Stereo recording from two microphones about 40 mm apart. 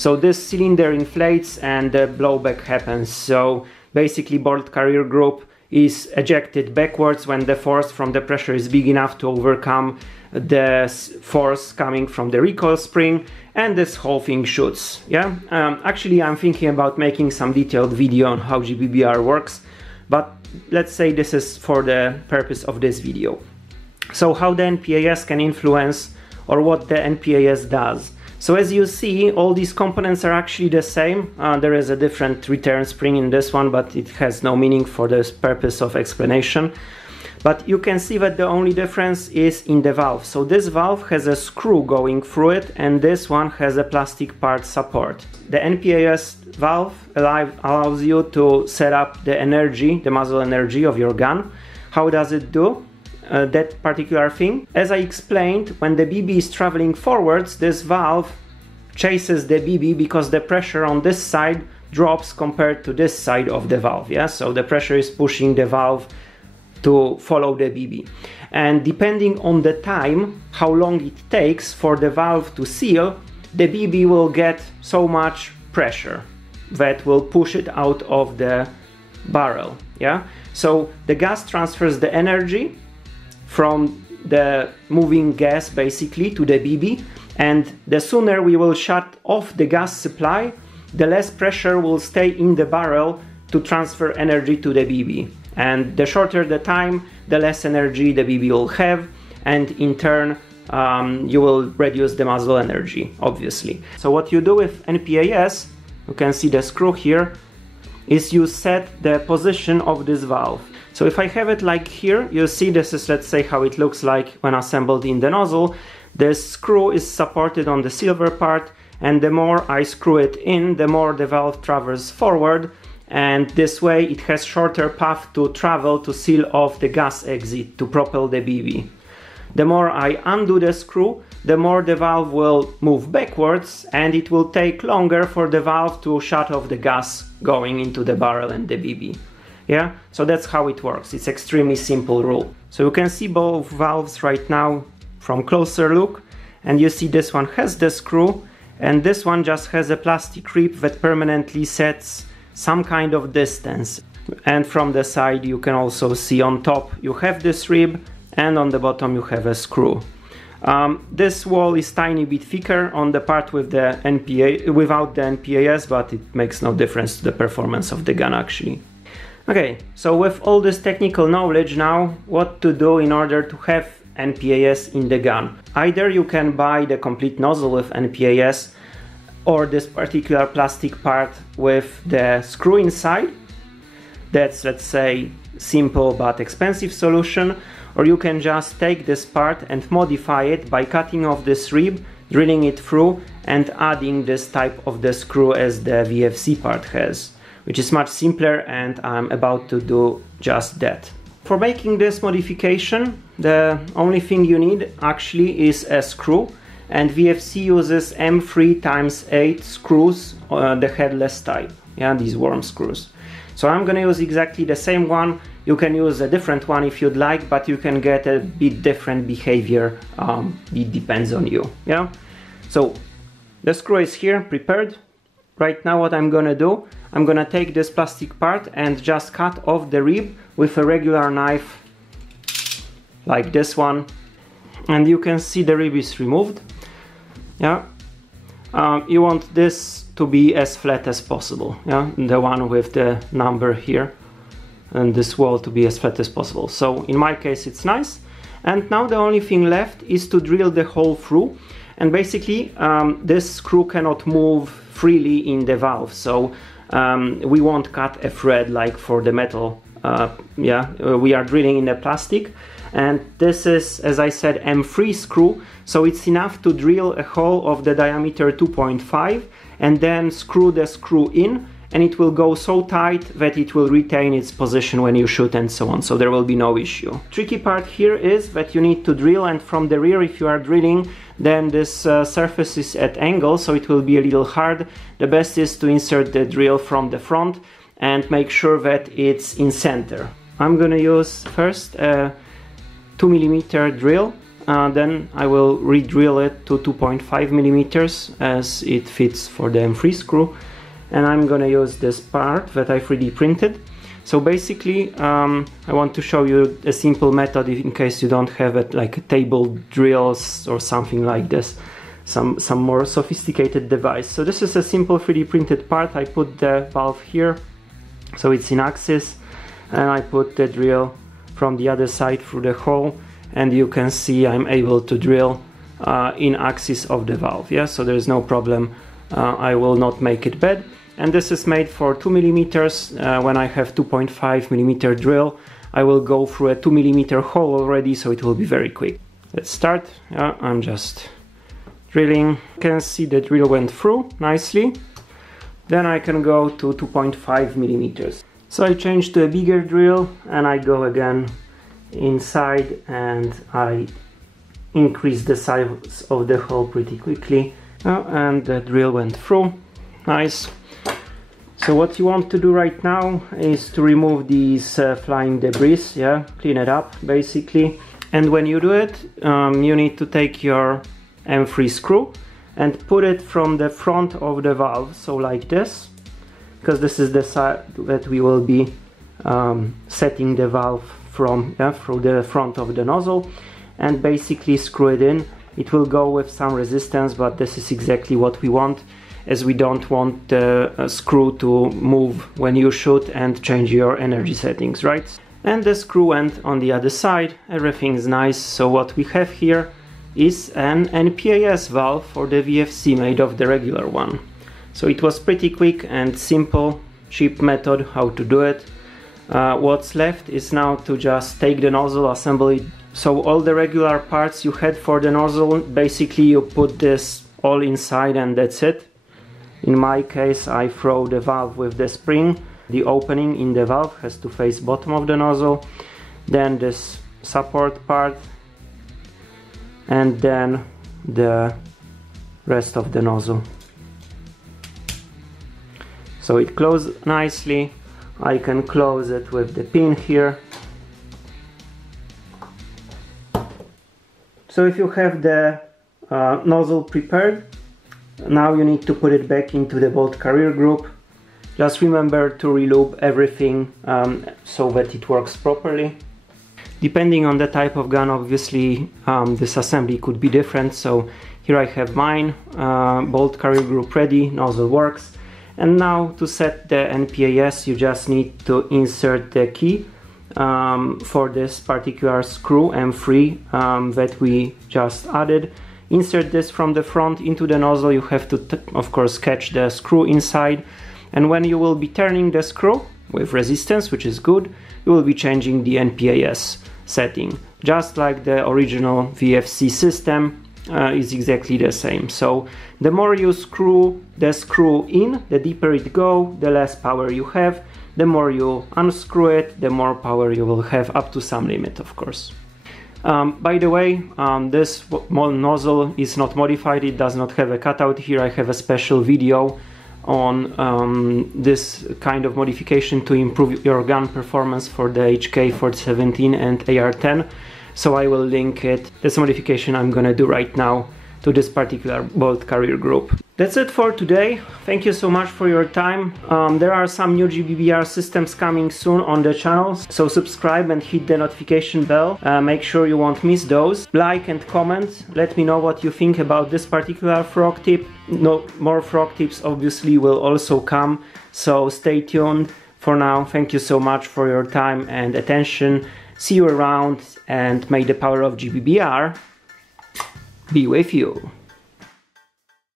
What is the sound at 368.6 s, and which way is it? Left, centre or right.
Speech, centre.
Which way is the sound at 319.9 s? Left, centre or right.
Centre.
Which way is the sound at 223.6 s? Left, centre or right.
Centre.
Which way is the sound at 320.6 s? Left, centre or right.
Centre.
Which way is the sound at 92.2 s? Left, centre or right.
Centre.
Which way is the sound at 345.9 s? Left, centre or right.
Centre.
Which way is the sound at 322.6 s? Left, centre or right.
Centre.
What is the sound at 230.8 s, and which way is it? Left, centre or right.
Speech, centre.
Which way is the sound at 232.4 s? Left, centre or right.
Centre.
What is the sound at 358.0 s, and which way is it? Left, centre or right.
Speech, centre.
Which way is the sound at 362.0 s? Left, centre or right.
Left.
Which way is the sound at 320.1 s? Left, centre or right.
Centre.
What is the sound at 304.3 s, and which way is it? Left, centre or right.
Speech, centre.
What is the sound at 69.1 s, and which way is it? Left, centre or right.
Speech, centre.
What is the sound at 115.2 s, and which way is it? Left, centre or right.
Speech, centre.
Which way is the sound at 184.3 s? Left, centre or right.
Centre.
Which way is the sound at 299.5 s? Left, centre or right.
Centre.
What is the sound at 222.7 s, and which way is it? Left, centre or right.
Speech, centre.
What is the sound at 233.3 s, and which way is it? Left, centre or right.
Speech, centre.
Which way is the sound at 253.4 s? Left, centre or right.
Centre.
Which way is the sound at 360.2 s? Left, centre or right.
Centre.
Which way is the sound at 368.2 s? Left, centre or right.
Centre.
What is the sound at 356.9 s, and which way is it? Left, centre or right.
Speech, centre.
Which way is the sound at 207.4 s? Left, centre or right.
Centre.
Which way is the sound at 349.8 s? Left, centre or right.
Right.